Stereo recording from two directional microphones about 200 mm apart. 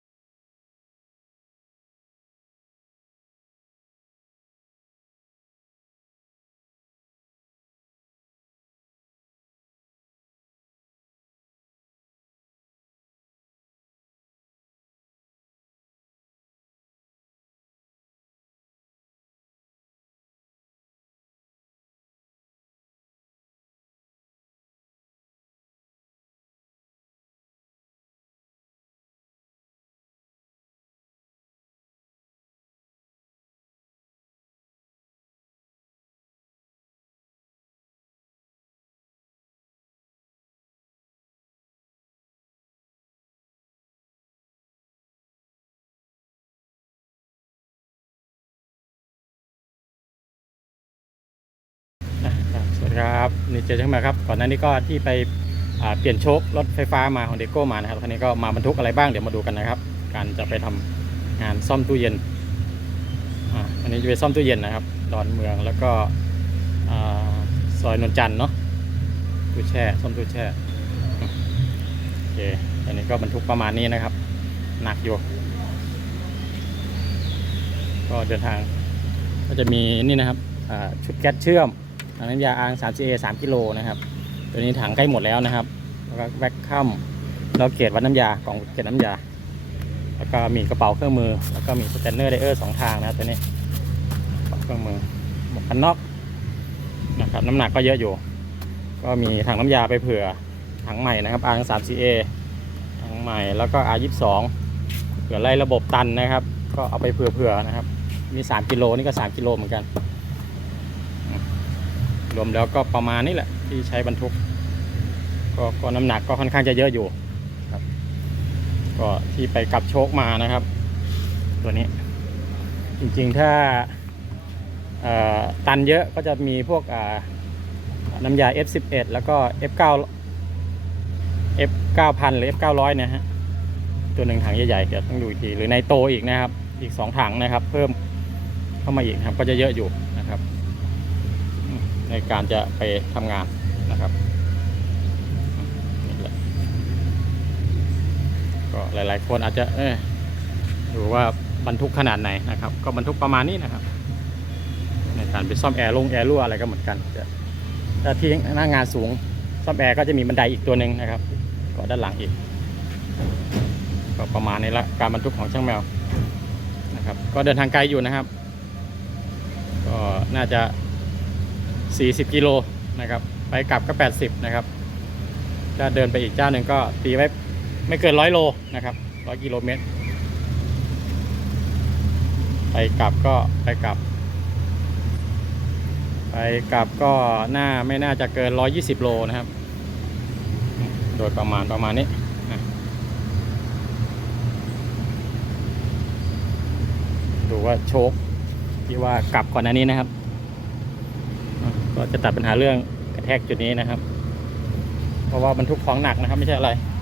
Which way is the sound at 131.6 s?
5° right (ahead or behind).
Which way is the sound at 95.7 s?
15° right (ahead or behind).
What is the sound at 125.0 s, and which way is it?
Speech, 10° right (ahead or behind).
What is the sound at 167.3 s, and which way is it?
Speech, centre (ahead or behind).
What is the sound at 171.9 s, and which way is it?
Speech, centre (ahead or behind).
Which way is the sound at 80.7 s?
15° right (ahead or behind).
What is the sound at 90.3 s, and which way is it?
Speech, 10° right (ahead or behind).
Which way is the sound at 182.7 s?
Centre (ahead or behind).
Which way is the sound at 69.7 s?
Centre (ahead or behind).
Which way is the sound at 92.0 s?
5° right (ahead or behind).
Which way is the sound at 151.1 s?
Centre (ahead or behind).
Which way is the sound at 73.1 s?
5° right (ahead or behind).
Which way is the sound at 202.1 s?
Centre (ahead or behind).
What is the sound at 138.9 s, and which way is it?
Speech, 10° right (ahead or behind).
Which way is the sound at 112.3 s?
Centre (ahead or behind).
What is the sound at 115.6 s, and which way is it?
Speech, 5° right (ahead or behind).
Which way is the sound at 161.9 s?
Centre (ahead or behind).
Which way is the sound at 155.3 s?
5° right (ahead or behind).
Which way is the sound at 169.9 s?
Centre (ahead or behind).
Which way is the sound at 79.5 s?
30° right (ahead or behind).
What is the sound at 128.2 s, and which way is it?
Speech, 10° right (ahead or behind).